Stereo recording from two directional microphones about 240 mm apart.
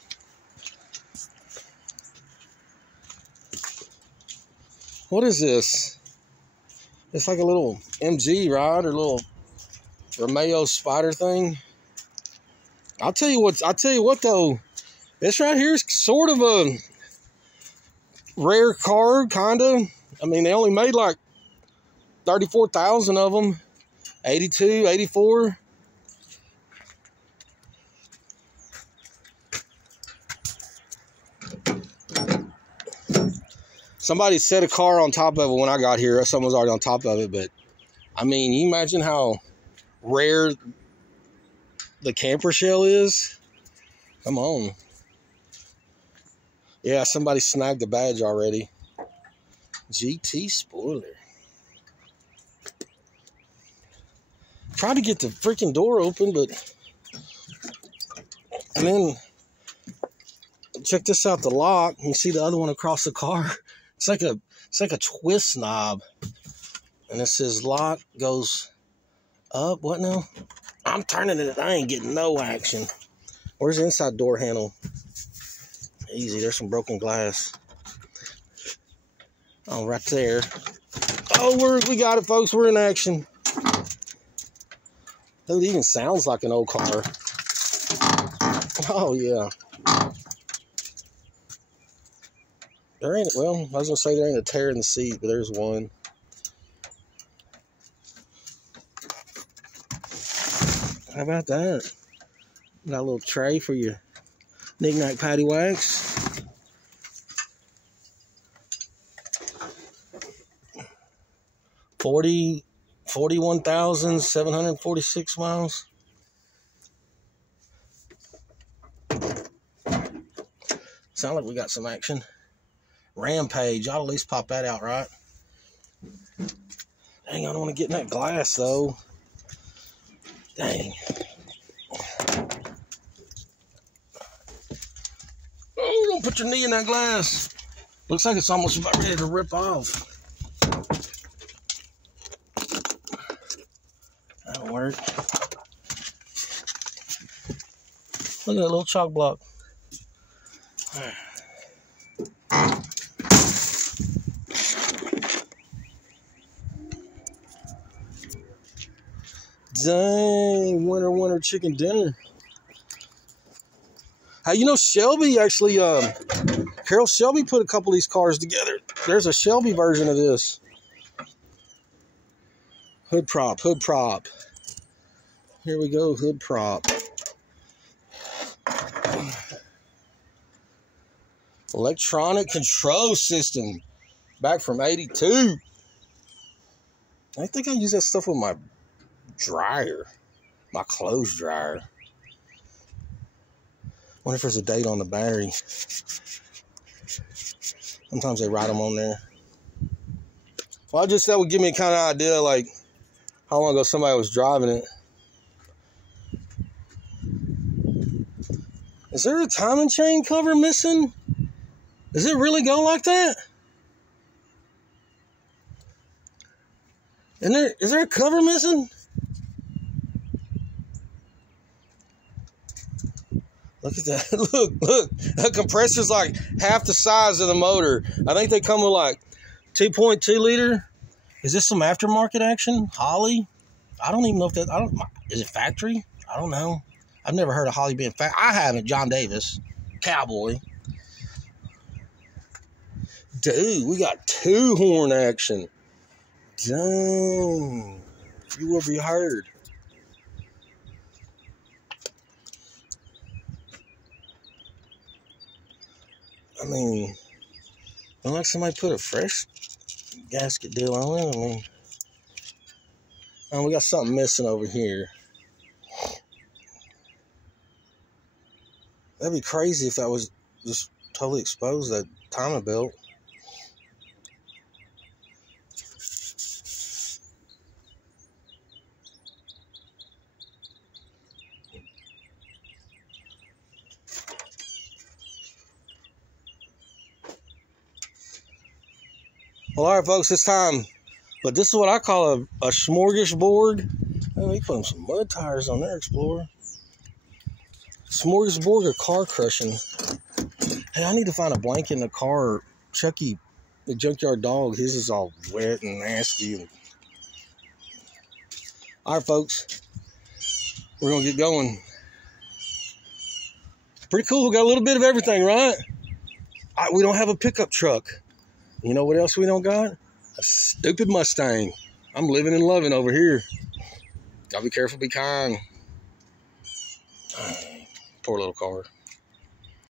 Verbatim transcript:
What is this? It's like a little M G rod or little Romeo spider thing. I'll tell you what. I'll tell you what though. This right here is sort of a rare card, kinda. I mean, they only made like thirty-four thousand of them. eighty-two, eighty-four. Somebody set a car on top of it when I got here. Someone was already on top of it. But, I mean, you imagine how rare the camper shell is? Come on. Yeah, somebody snagged the badge already. G T spoiler. Tried to get the freaking door open, but... And then... Check this out, the lock. You see the other one across the car? It's like a it's like a twist knob. And it says lock goes up. What now? I'm turning it. I ain't getting no action. Where's the inside door handle? Easy. There's some broken glass. Oh, right there. Oh, we're, we got it, folks. We're in action. Dude, it even sounds like an old car. Oh, yeah. There ain't, well, I was going to say there ain't a tear in the seat, but there's one. How about that? Got a little tray for your knick-knack paddywhacks. Forty, forty-one thousand seven hundred forty-six miles. Sound like we got some action. Rampage. I'll at least pop that out, right? Dang, I don't want to get in that glass, though. Dang. Oh, don't put your knee in that glass. Looks like it's almost about ready to rip off. That'll work. Look at that little chalk block. All right. Dang, winter, winter chicken dinner. Hey, you know, Shelby actually, um, Carol Shelby put a couple of these cars together. There's a Shelby version of this. Hood prop, hood prop. Here we go, hood prop. Electronic control system. Back from eighty-two. I think I use that stuff with my dryer. My clothes dryer. Wonder if there's a date on the battery. Sometimes they write them on there. Well, I just that would give me kind of idea, like, how long ago somebody was driving it. Is there a timing chain cover missing? Does it really go like that? Isn't there, is there a cover missing? Look at that. Look, look. The compressor's like half the size of the motor. I think they come with like two point two liter. Is this some aftermarket action? Holley? I don't even know if that, I don't, is it factory? I don't know. I've never heard of Holley being factory. I haven't. John Davis. Cowboy. Dude, we got two horn action. Dang. You will be heard. I mean, don't like somebody put a fresh gasket deal on it. I mean, oh, we got something missing over here. That'd be crazy if that was just totally exposed, that timing belt. Well, all right, folks, it's time. But this is what I call a, a smorgasbord. Oh, we put some mud tires on there, Explorer. Smorgasbord or car crushing. Hey, I need to find a blanket in the car. Chucky, the junkyard dog, his is all wet and nasty. And... all right, folks. We're going to get going. Pretty cool. We got a little bit of everything, right? I, we don't have a pickup truck. You know what else we don't got? A stupid Mustang. I'm living and loving over here. Gotta be careful, be kind. Poor little car.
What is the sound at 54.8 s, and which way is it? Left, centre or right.
Speech, centre.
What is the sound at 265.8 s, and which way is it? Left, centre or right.
Sneeze, centre.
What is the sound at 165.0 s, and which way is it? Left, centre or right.
Speech, centre.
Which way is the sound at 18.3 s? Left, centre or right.
Centre.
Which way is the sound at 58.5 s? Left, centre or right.
Centre.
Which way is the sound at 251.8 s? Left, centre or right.
Centre.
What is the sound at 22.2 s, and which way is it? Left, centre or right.
Speech, centre.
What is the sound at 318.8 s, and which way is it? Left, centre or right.
Speech, centre.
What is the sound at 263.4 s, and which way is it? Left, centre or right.
Speech, centre.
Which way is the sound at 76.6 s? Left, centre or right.
Centre.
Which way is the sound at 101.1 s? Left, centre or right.
Centre.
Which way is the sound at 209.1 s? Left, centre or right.
Centre.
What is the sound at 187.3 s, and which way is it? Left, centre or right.
Speech, centre.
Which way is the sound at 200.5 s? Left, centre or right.
Centre.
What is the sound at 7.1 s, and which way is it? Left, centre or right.
Speech, centre.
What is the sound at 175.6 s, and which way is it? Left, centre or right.
Speech, centre.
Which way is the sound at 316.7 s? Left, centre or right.
Centre.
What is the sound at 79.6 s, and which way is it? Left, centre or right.
Speech, centre.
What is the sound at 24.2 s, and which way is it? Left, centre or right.
Speech, centre.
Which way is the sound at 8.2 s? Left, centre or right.
Centre.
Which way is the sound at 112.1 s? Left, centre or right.
Centre.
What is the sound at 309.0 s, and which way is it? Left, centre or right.
Speech, centre.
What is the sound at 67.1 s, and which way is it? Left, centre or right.
Speech, centre.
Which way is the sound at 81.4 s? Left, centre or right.
Centre.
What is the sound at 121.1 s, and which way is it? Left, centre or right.
Speech, centre.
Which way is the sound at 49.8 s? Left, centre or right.
Centre.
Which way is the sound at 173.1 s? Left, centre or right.
Centre.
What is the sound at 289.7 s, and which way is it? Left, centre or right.
Speech, centre.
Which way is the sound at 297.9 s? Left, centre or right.
Centre.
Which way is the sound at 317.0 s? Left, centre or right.
Centre.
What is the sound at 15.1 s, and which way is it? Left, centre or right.
Speech, centre.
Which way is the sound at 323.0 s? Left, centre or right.
Centre.